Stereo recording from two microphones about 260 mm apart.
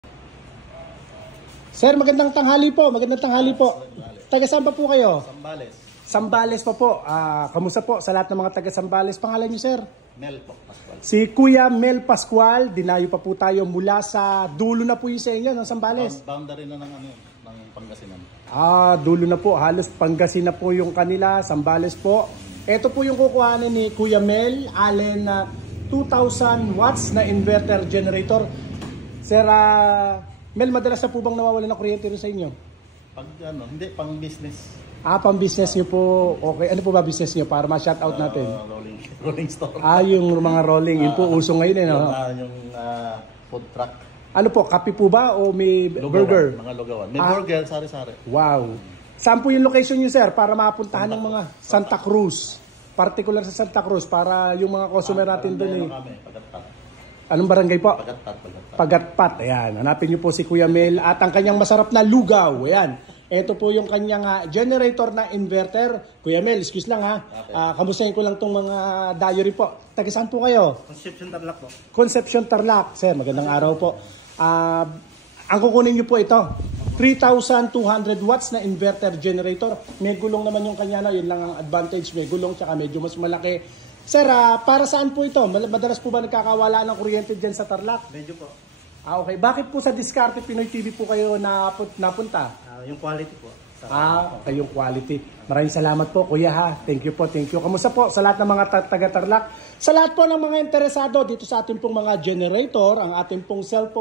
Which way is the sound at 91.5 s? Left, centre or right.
Right.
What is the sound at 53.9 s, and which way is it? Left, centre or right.
Speech, right.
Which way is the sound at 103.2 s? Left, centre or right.
Centre.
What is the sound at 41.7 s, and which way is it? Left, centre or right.
A woman's voice, centre.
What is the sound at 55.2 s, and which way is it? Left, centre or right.
A woman's voice, centre.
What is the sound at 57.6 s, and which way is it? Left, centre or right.
A woman's voice, centre.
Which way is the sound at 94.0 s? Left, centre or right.
Centre.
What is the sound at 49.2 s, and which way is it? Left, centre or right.
A woman's voice, centre.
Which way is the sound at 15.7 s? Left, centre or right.
Centre.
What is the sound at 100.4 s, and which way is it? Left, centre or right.
A woman's voice, centre.